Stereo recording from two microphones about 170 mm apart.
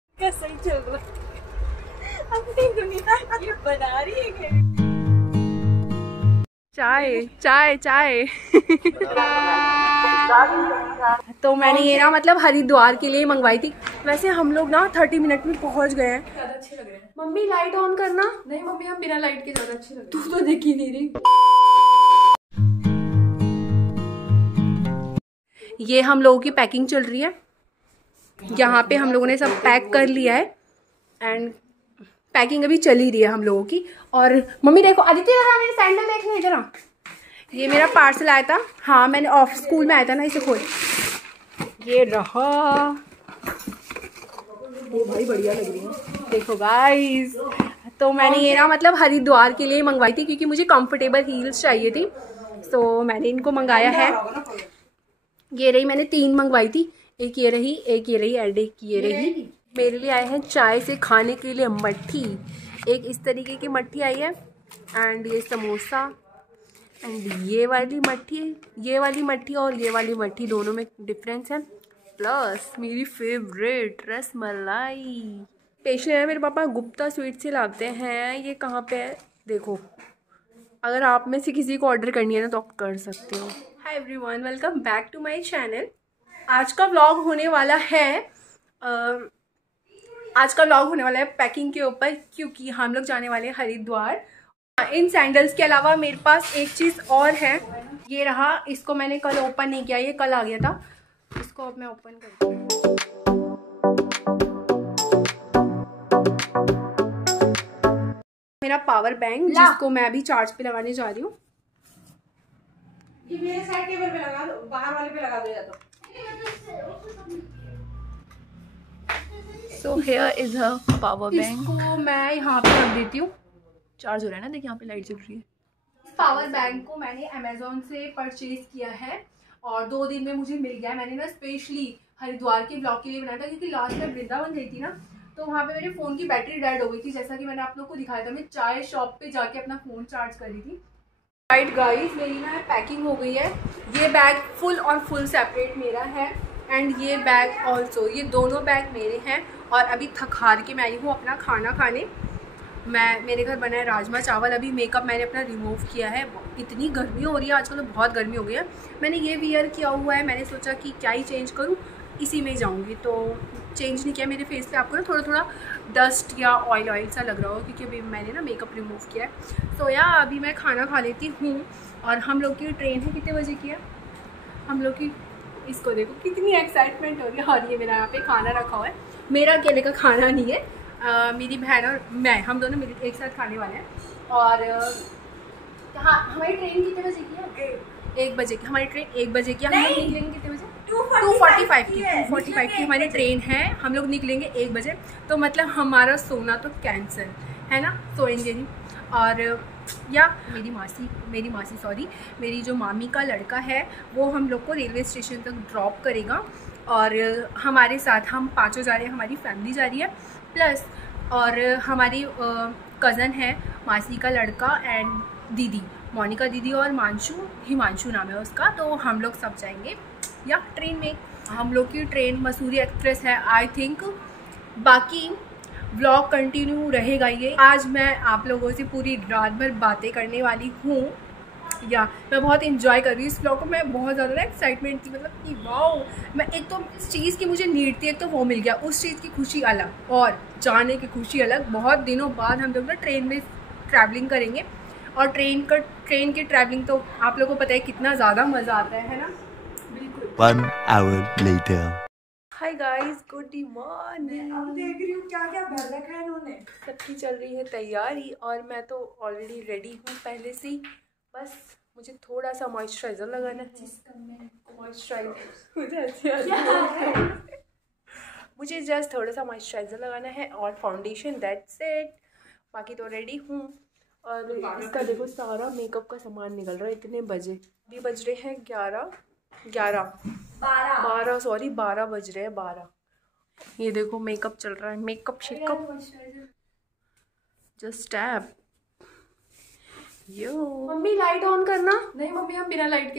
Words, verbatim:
कैसा ही चल रहा है अपनी दुनिया ये बना रही है। चाय चाय चाय तो मैंने ये ना मतलब हरिद्वार के लिए मंगवाई थी। वैसे हम लोग ना थर्टी मिनट में पहुंच गए हैं। ज्यादा अच्छे लग रहे हैं। मम्मी लाइट ऑन करना। नहीं मम्मी हम बिना लाइट के ज्यादा अच्छे लग रहे हैं। तू तो देख ही नहीं रही। ये हम लोगों की पैकिंग चल रही है। यहाँ पे हम लोगों ने सब पैक कर लिया है एंड पैकिंग अभी चल ही रही है हम लोगों की। और मम्मी देखो आदित्य मेरे सैंडल देख लो इधर। ये मेरा पार्सल आया था। हाँ मैंने ऑफ स्कूल में आया था ना, इसे खोल। ये रहा। ओ भाई बढ़िया लग रही है। देखो गाइस तो मैंने ये ना मतलब हरिद्वार के लिए मंगवाई थी क्योंकि मुझे कंफर्टेबल हील्स चाहिए थी। तो मैंने इनको मंगाया है। ये रही, मैंने तीन मंगवाई थी। एक ये रही, एक ये रही एंड एक ये रही। मेरे लिए आए हैं चाय से खाने के लिए मट्ठी। एक इस तरीके की मट्ठी आई है एंड ये समोसा एंड ये वाली मट्ठी। ये वाली मट्ठी और ये वाली मट्ठी दोनों में डिफरेंस है। प्लस मेरी फेवरेट रस मलाई। स्पेशल है मेरे पापा गुप्ता स्वीट से लाते हैं। ये कहाँ पे है देखो। अगर आप में से किसी को ऑर्डर करनी है ना तो आप कर सकते हो। Hi everyone, welcome back to my channel. आज का व्लॉग होने वाला है आ, आज का व्लॉग होने वाला है पैकिंग के ऊपर क्योंकि हम लोग जाने वाले हैं हरिद्वार। इन सैंडल्स के अलावा मेरे पास एक चीज़ और है। ये रहा। इसको मैंने कल ओपन नहीं किया, ये कल आ गया था। इसको अब मैं ओपन करती हूँ। मेरा पावर बैंक जिसको मैं अभी चार्ज पे लगाने जा रही हूँ। ये मेरे साइड टेबल पे लगा दो, बाहर वाले पे लगा दो या तो। So here is her power bank. इसको मैं यहाँ पे रख देती हूँ। चार्ज हो रहा है ना, देखिए यहाँ पे लाइट जल रही है। इस पावर बैंक को मैंने अमेजोन से परचेज किया है और दो दिन में मुझे मिल गया। मैंने ना स्पेशली हरिद्वार के ब्लॉग के लिए बनाया था क्योंकि लास्ट में वृंदावन गई थी ना तो वहाँ पे मेरे फ़ोन की बैटरी डेड हो गई थी। जैसा कि मैंने आप लोग को दिखाया था, मैं चाय शॉप पे जाके अपना फ़ोन चार्ज कर रही थी। राइट गाइस, मेरी ना पैकिंग हो गई है। ये बैग फुल और फुल सेपरेट मेरा है एंड ये बैग ऑल्सो। ये दोनों बैग मेरे हैं और अभी थक हार के मैं आई हूँ अपना खाना खाने। मैं मेरे घर बना है राजमा चावल। अभी मेकअप मैंने अपना रिमूव किया है। इतनी गर्मी हो रही है आजकल, तो बहुत गर्मी हो गई है। मैंने ये वियर किया हुआ है। मैंने सोचा कि क्या ही चेंज करूँ, इसी में जाऊँगी तो चेंज नहीं किया। मेरे फेस पे आपको ना थोड़ा थोड़ा डस्ट या ऑयल ऑयल सा लग रहा होगा क्योंकि अभी मैंने ना मेकअप रिमूव किया है। तो या अभी मैं खाना खा लेती हूँ। और हम लोग की ट्रेन है कितने बजे की है हम लोग की। इसको देखो कितनी एक्साइटमेंट हो रही है। और ये मेरा यहाँ पे खाना रखा हुआ है। मेरा अकेले का खाना नहीं है, आ, मेरी बहन और मैं हम दोनों मिल एक साथ खाने वाले हैं। और हाँ हमारी ट्रेन कितने बजे की है? एक बजे की हमारी ट्रेन एक बजे की। हम लोग निकलेंगे कितने बजे? टू फोर्टी फाइव की टू फोर्टी फाइव की हमारी ट्रेन है। हम लोग निकलेंगे एक बजे। तो मतलब हमारा सोना तो कैंसिल है ना, सोएंगे नहीं। और या मेरी मासी मेरी मासी सॉरी मेरी जो मामी का लड़का है वो हम लोग को रेलवे स्टेशन तक ड्रॉप करेगा। और हमारे साथ हम पाँचों जा रहे हैं, हमारी फैमिली जा रही है। प्लस और हमारी कज़न है मासी का लड़का एंड दीदी मोनिका दीदी और मानशु हिमांशु नाम है उसका। तो हम लोग सब जाएंगे या ट्रेन में। हम लोग की ट्रेन मसूरी एक्सप्रेस है आई थिंक। बाकी व्लॉग कंटिन्यू रहेगा ये। आज मैं आप लोगों से पूरी रात भर बातें करने वाली हूँ। या मैं बहुत इंजॉय कर रही हूँ इस व्लॉग को। मैं बहुत ज़्यादा ना एक्साइटमेंट थी, मतलब कि वाओ। मैं एक तो इस चीज़ की मुझे नीड थी, एक तो वो मिल गया, उस चीज़ की खुशी अलग और जाने की खुशी अलग। बहुत दिनों बाद हम लोग ना ट्रेन में ट्रैवलिंग करेंगे और ट्रेन का ट्रेन की ट्रैवलिंग तो आप लोगों को पता है कितना ज़्यादा मज़ा आता है, है ना। बिल्कुल। One hour later. Hi guys, good morning. अब देख रही हूँ क्या क्या भर रखा है इन्होंने। सबकी चल रही है तैयारी और मैं तो ऑलरेडी रेडी हूँ पहले से ही। बस मुझे थोड़ा सा मॉइस्चराइजर लगाना है। मॉइस्चराइजर मुझे मुझे जस्ट थोड़ा सा मॉइस्चराइजर लगाना है और फाउंडेशन, दैट्स इट। बाकी तो रेडी हूँ। और इसका देखो सारा मेकअप का सामान निकल रहा है। इतने बजे भी बज रहे हैं ग्यारह ग्यारह बारह बारह सॉरी बारह बज रहे हैं बारह। ये देखो मेकअप चल रहा है, makeup shake up just tap. Yo mummy light on करना। नहीं मम्मी हम बिना लाइट के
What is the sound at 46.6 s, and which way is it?
A woman's voice, 15° left (ahead or behind).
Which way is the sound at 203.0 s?
5° left (ahead or behind).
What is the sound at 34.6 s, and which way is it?
A woman's voice, 30° left (ahead or behind).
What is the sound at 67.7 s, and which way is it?
Speech, 15° left (ahead or behind).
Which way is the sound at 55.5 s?
5° left (ahead or behind).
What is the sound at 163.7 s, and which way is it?
A woman's voice, 5° left (ahead or behind).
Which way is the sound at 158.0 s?
5° left (ahead or behind).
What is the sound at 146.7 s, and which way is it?
A woman's voice, 5° right (ahead or behind).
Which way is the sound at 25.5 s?
5° left (ahead or behind).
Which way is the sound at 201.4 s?
10° left (ahead or behind).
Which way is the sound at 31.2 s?
20° left (ahead or behind).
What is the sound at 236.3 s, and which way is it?
A woman's voice, 10° left (ahead or behind).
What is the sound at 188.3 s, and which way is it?
A woman's voice, 5° left (ahead or behind).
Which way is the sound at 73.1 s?
10° left (ahead or behind).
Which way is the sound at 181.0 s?
Centre (ahead or behind).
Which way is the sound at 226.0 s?
5° left (ahead or behind).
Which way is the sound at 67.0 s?
15° left (ahead or behind).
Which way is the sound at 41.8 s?
10° left (ahead or behind).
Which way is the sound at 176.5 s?
35° right (ahead or behind).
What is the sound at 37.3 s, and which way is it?
A woman's voice, 5° left (ahead or behind).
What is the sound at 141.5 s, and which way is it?
A woman's voice, 5° left (ahead or behind).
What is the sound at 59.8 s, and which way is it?
A woman's voice, 15° left (ahead or behind).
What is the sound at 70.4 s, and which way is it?
Speech, 5° left (ahead or behind).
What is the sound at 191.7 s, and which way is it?
A woman's voice, 5° left (ahead or behind).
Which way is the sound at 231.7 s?
5° left (ahead or behind).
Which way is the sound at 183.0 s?
10° left (ahead or behind).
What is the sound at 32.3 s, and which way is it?
A woman's voice, 5° left (ahead or behind).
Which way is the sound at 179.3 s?
30° right (ahead or behind).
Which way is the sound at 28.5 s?
5° right (ahead or behind).